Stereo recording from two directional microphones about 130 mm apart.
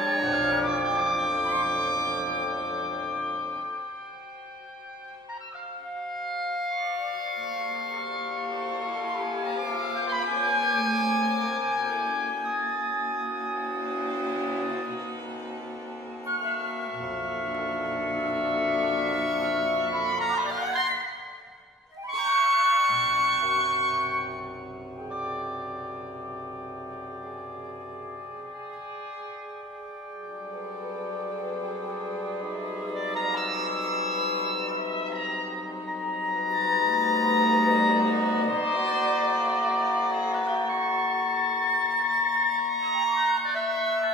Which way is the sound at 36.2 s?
Centre (ahead or behind).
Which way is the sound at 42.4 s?
Centre (ahead or behind).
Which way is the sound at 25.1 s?
10° right (ahead or behind).